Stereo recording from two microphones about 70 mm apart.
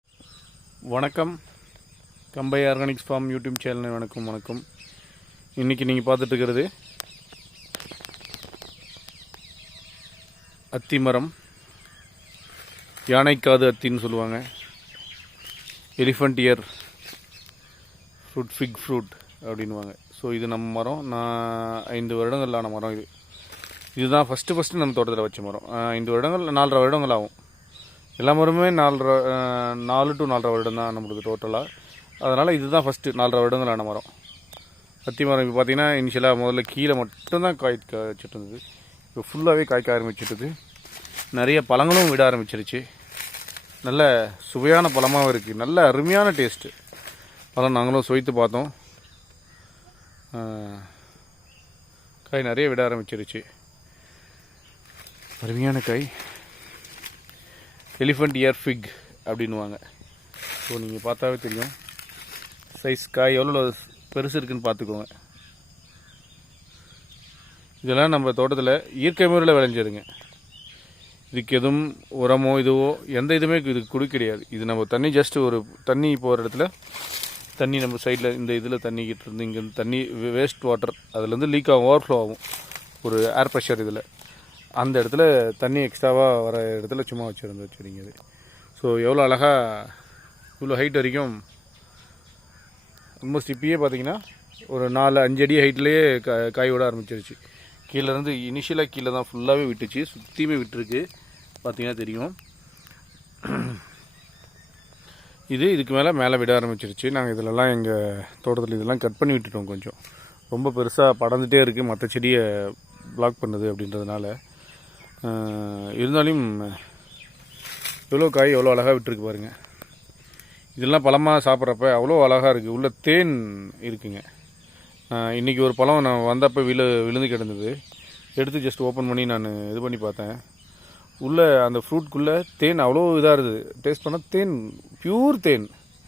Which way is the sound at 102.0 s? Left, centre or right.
Centre.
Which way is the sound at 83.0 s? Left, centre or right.
Centre.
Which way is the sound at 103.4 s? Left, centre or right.
Right.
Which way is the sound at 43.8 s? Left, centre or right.
Centre.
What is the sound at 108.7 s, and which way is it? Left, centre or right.
Speech, right.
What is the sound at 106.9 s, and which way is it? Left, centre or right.
Speech, centre.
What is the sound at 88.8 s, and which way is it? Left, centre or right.
A man's voice, centre.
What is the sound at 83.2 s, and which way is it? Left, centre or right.
Speech, centre.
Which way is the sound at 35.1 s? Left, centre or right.
Right.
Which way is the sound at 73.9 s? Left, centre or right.
Left.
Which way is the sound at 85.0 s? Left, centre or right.
Right.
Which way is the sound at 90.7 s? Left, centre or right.
Centre.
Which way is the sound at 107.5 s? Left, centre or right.
Right.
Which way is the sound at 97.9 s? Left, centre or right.
Centre.